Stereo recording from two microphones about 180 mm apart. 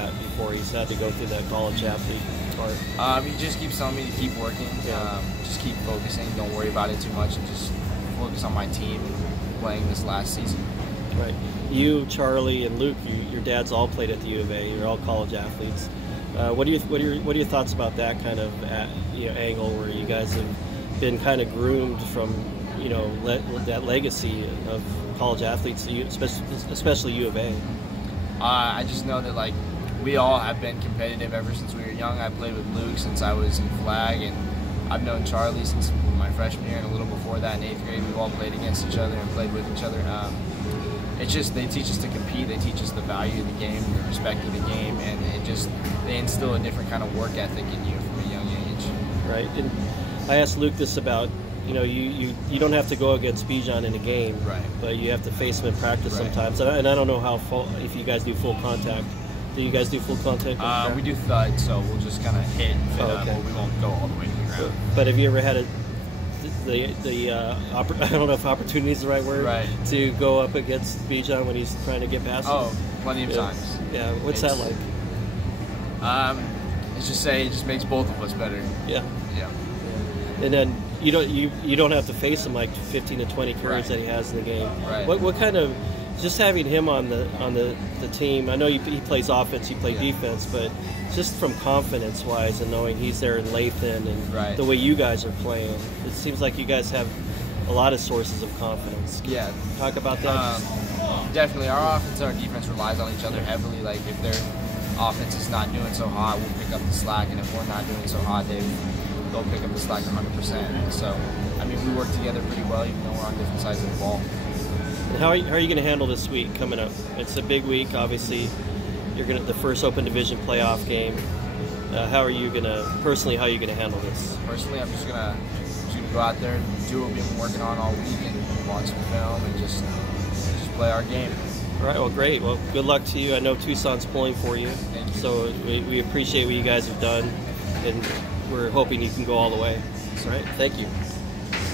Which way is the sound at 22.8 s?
35° right (ahead or behind).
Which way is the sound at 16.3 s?
30° right (ahead or behind).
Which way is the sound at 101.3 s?
5° right (ahead or behind).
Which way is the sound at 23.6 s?
35° right (ahead or behind).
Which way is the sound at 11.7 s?
30° right (ahead or behind).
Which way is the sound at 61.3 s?
5° right (ahead or behind).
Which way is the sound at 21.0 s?
30° right (ahead or behind).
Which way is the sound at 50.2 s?
30° right (ahead or behind).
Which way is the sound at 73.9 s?
30° right (ahead or behind).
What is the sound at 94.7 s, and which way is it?
Speech, 35° right (ahead or behind).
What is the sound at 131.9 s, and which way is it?
Speech, 30° right (ahead or behind).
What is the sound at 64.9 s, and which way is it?
Speech, 35° right (ahead or behind).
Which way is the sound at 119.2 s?
35° right (ahead or behind).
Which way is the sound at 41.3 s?
5° right (ahead or behind).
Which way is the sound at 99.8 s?
35° right (ahead or behind).